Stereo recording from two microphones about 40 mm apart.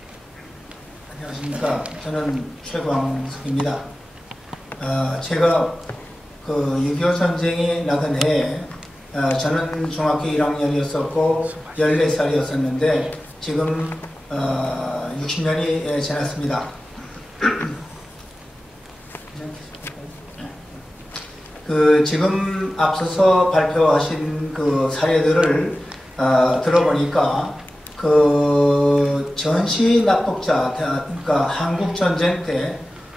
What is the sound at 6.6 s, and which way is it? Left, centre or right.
Speech, centre.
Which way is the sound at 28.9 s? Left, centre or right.
Centre.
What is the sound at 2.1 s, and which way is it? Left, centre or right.
Speech, centre.